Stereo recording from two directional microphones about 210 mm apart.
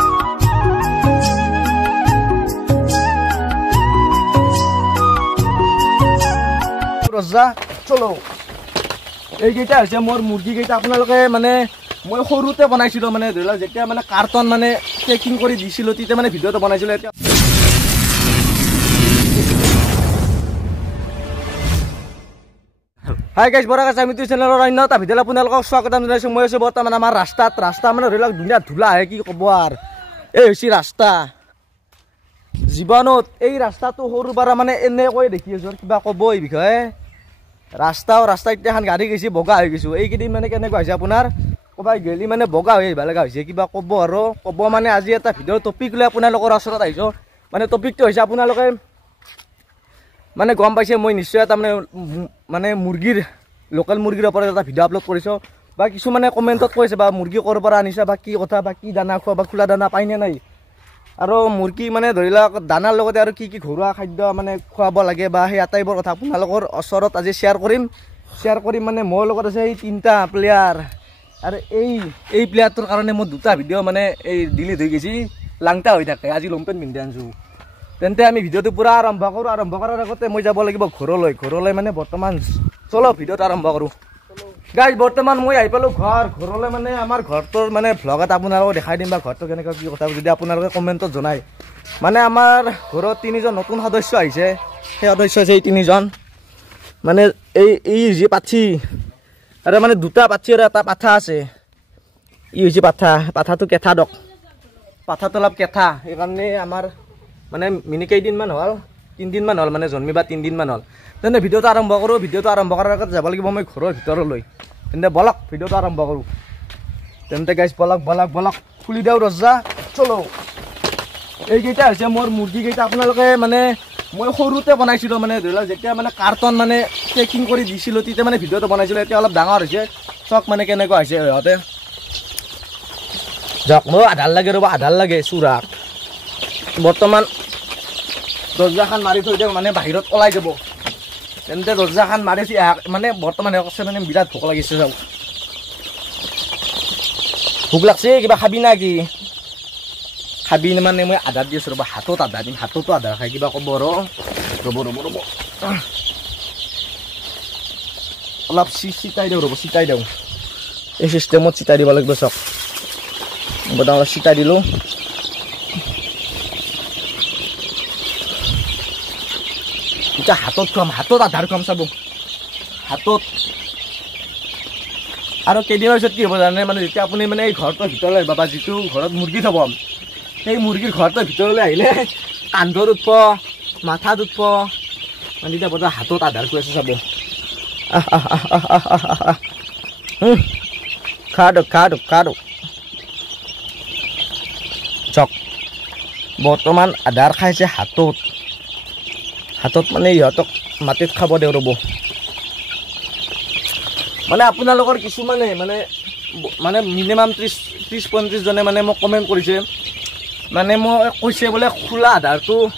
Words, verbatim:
রজা চলো এইকেইটা হৈছে মোৰ মুৰ্গীকেইটা আপোনালোকে মানে মই সৰুতে বনাইছিলোঁ মানে ধৰি লওক যেতিয়া মানে কাৰ্টন মানে পেকিং কৰি দিছিলোঁ তেতিয়া মানে ভিডিঅ'টো বনাইছিলোঁ এতিয়া হাই গাইজ বৰা গাছ আমি চেনেলৰ অন্য এটা ভিডিঅ'লৈ আপোনালোকক স্বাগতম জনাইছোঁ মই আছোঁ বৰ্তমান আমাৰ ৰাস্তাত ৰাস্তা মানে ধৰি লওক ধুনীয়া ধূলা আহে কি ক'ব আৰু এই হৈছে ৰাস্তা জীৱনত এই ৰাস্তাটো সৰুৰ পৰা মানে এনেকৈ দেখি আছোঁ কিবা ক'ব এই বিষয়ে ৰাস্তাও ৰাস্তা এতিয়া এখন গাড়ী গৈছে বগা হৈ গৈছোঁ এইকেইদিন মানে কেনেকুৱা হৈছে আপোনাৰ ক'ৰবাত গেলি মানে বগা হৈ আহিব লগা হৈছে কিবা ক'ব আৰু ক'ব মানে আজি এটা ভিডিঅ'ৰ টপিক লৈ আপোনালোকৰ ওচৰত আহিছোঁ মানে টপিকটো হৈছে আপোনালোকে মানে গম পাইছে মই নিশ্চয় এটা মানে মানে মুৰ্গীৰ লোকেল মুৰ্গীৰ ওপৰত এটা ভিডিঅ' আপলোড কৰিছোঁ বা কিছুমানে কমেণ্টত কৈছে বা মুৰ্গী ক'ৰ পৰা আনিছে বা কি কথা বা কি দানা খোৱা বা খোলা দানা পায়নে নাই আৰু মুৰ্গী মানে ধৰি লওক দানাৰ লগতে আৰু কি কি ঘৰুৱা খাদ্য মানে খুৱাব লাগে বা সেই আটাইবোৰ কথা আপোনালোকৰ ওচৰত আজি শ্বেয়াৰ কৰিম শ্বেয়াৰ কৰিম মানে মোৰ লগত আছে এই তিনিটা প্লেয়াৰ আৰু এই এই প্লেয়াৰটোৰ কাৰণে মোৰ দুটা ভিডিঅ' মানে এই ডিলিট হৈ গৈছে লাংটা হৈ থাকে আজি লংপেণ্ট পিন্ধি আনিছোঁ তেন্তে আমি ভিডিঅ'টো পূৰা আৰম্ভ কৰোঁ আৰম্ভ কৰাৰ আগতে মই যাব লাগিব ঘৰলৈ ঘৰলৈ মানে বৰ্তমান চলো ভিডিঅ'টো আৰম্ভ কৰোঁ গাইজ বৰ্তমান মই আহি পালোঁ ঘৰ ঘৰলৈ মানে আমাৰ ঘৰটোৰ মানে ভ্লগ এটা আপোনালোকক দেখাই দিম বা ঘৰটো কেনেকুৱা কি কথা যদি আপোনালোকে কমেণ্টত জনায় মানে আমাৰ ঘৰত তিনিজন নতুন সদস্য আহিছে সেই সদস্য আছে এই তিনিজন মানে এই এই যি পাঠি আৰু মানে দুটা পাঠি আৰু এটা পাঠা আছে ই হৈছে পাঠা পাঠাটো কেঠা দক পাঠাটো অলপ কেঠা সেইকাৰণে আমাৰ মানে মিনি কেইদিনমান হ'ল তিনিদিনমান হ'ল মানে জন্মি বা তিনিদিনমান হ'ল তেন্তে ভিডিঅ'টো আৰম্ভ কৰোঁ ভিডিঅ'টো আৰম্ভ কৰাৰ আগত যাব লাগিব মই ঘৰৰ ভিতৰলৈ তেন্তে বলক ভিডিঅ'টো আৰম্ভ কৰোঁ তেন্তে গাইজ বলক বলক বলক খুলি দিওঁ ৰজা চলো এইকেইটা হৈছে মোৰ মুৰ্গীকেইটা আপোনালোকে মানে মই সৰুতে বনাইছিলোঁ মানে ধৰি লওক যেতিয়া মানে কাৰ্টন মানে পেকিং কৰি দিছিলোঁ তেতিয়া মানে ভিডিঅ'টো বনাইছিলোঁ এতিয়া অলপ ডাঙৰ হৈছে চক মানে কেনেকুৱা হৈছে সিহঁতে যাওক মোৰ আধাৰ লাগে ৰ'ব আধাৰ লাগে চুৰাক বৰ্তমান দৰ্জাখন মাৰি থৈ দিয়ক মানে বাহিৰত ওলাই যাব তেন্তে দৰ্জাখন মাৰিছে মানে বৰ্তমান আছে মানে বিৰাট ভোক লাগিছে যাওক ভোক লাগছে কিবা খাবি না কি খাবি মানে মই আধাৰ দি আছোঁ ৰ'ব হাতত আধাৰ দিম হাততো আধাৰ খাই কিবা ক'ব ৰ ৰ'ব ৰ'ব ৰ'ব অলপ চি চিটাই দিওঁ ৰ'ব চিটাই দিওঁ এই চিষ্টেমত চিটাই দিব লাগিব চাওক বৰ্তমান অলপ চিটাই দিলোঁ এতিয়া হাতত খুৱাম হাতত আধাৰ খুৱাম চাব হাতত আৰু কেইদিনৰ পিছত কি হ'ব জানে মানে যেতিয়া আপুনি মানে এই ঘৰটোৰ ভিতৰলৈ আহিব বা যিটো ঘৰত মুৰ্গী থ'ব সেই মুৰ্গীৰ ঘৰটোৰ ভিতৰলৈ আহিলে কান্ধত উঠব মাথাত উঠব মানে তেতিয়া বৰ্তমান হাতত আধাৰ খুৱাই আছে চাব খা দিয়ক খা দিয়ক খা দিয়ক চক বৰ্তমান আধাৰ খাইছে হাতত হাতত মানে ইহঁতক মাটিত খাব দিওঁ ৰ'ব মানে আপোনালোকৰ কিছুমানে মানে মানে মিনিমাম ত্ৰিছ ত্ৰিছ পঁয়ত্ৰিছজনে মানে মোক কমেণ্ট কৰিছে মানে মই কৈছে বোলে খোলা আধাৰটো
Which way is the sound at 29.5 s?
25° left (ahead or behind).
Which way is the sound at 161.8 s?
25° left (ahead or behind).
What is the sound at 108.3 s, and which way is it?
Speech, 15° left (ahead or behind).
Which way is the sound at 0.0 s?
Centre (ahead or behind).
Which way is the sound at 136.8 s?
5° right (ahead or behind).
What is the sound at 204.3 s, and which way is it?
Speech, 5° left (ahead or behind).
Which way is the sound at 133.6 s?
5° left (ahead or behind).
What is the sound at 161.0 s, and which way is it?
Speech, centre (ahead or behind).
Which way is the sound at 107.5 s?
Centre (ahead or behind).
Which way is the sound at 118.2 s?
Centre (ahead or behind).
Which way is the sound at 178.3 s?
5° right (ahead or behind).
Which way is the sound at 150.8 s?
45° left (ahead or behind).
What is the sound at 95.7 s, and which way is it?
A man's voice, 5° left (ahead or behind).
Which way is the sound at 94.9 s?
40° left (ahead or behind).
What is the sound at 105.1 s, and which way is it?
A man's voice, centre (ahead or behind).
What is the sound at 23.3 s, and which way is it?
Speech, centre (ahead or behind).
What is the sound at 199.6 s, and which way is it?
Speech, 5° left (ahead or behind).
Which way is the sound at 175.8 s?
Centre (ahead or behind).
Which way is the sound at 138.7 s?
Centre (ahead or behind).